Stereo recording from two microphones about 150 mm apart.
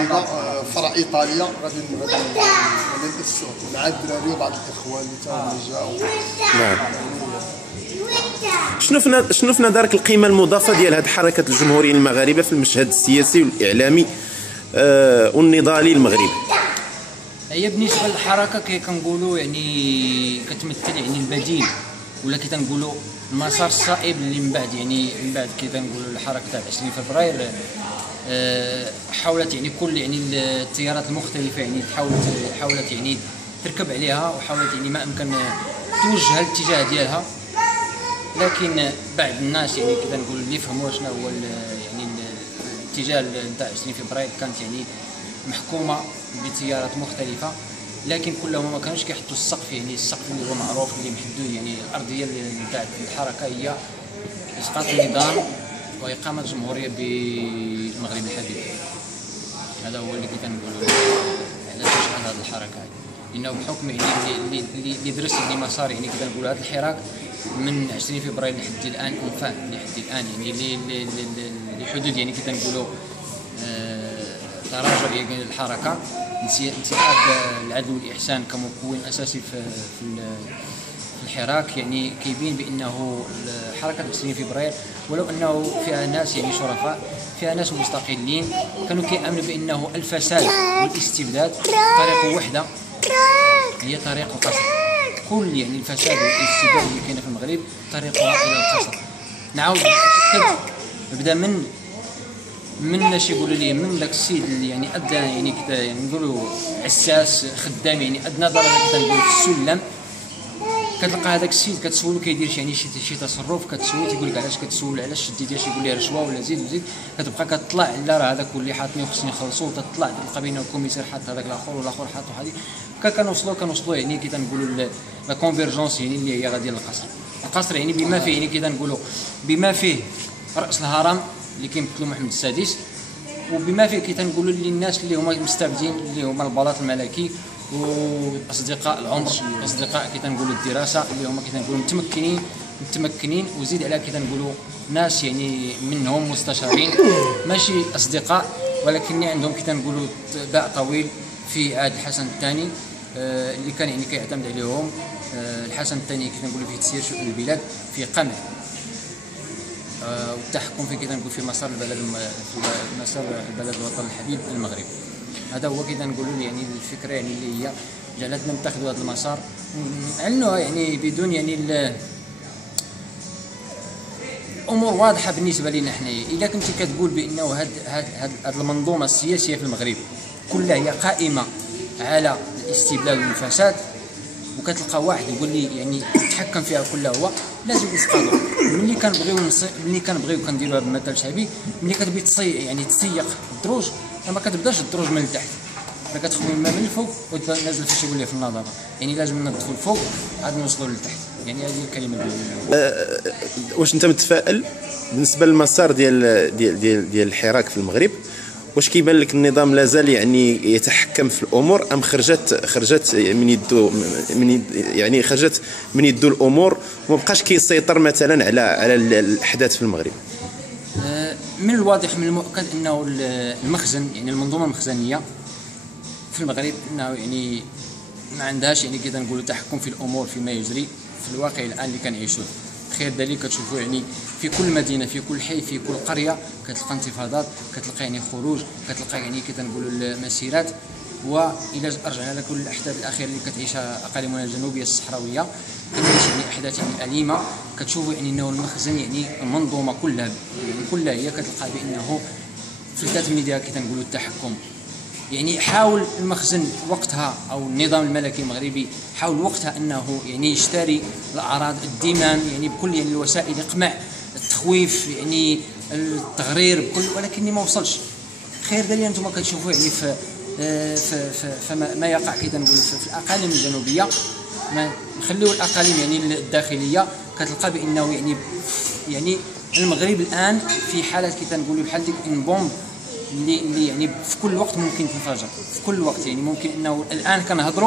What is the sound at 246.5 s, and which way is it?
A man's voice, centre (ahead or behind).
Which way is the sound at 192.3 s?
5° left (ahead or behind).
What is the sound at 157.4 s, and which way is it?
A man's voice, centre (ahead or behind).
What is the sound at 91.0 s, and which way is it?
A man's voice, 5° left (ahead or behind).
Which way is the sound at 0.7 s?
30° left (ahead or behind).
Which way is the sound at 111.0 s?
10° left (ahead or behind).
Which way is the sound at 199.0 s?
Centre (ahead or behind).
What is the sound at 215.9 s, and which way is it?
Speech, 15° left (ahead or behind).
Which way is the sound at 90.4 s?
15° right (ahead or behind).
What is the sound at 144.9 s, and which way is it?
A man's voice, 5° left (ahead or behind).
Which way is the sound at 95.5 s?
5° left (ahead or behind).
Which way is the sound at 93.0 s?
15° right (ahead or behind).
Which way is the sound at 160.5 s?
5° left (ahead or behind).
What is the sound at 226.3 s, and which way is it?
A man's voice, centre (ahead or behind).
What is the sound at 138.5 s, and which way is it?
A man's voice, centre (ahead or behind).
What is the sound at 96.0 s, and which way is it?
A child's voice, 5° right (ahead or behind).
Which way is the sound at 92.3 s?
10° left (ahead or behind).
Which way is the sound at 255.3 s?
5° left (ahead or behind).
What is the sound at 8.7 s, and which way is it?
Speech, 10° left (ahead or behind).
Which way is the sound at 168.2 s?
10° left (ahead or behind).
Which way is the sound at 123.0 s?
15° left (ahead or behind).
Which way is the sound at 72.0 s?
5° left (ahead or behind).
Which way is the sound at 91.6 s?
15° right (ahead or behind).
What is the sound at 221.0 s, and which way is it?
A man's voice, 5° right (ahead or behind).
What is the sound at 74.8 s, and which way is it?
A man's voice, 5° left (ahead or behind).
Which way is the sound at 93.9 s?
10° left (ahead or behind).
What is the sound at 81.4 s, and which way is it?
A man's voice, 5° left (ahead or behind).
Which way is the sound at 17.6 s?
10° left (ahead or behind).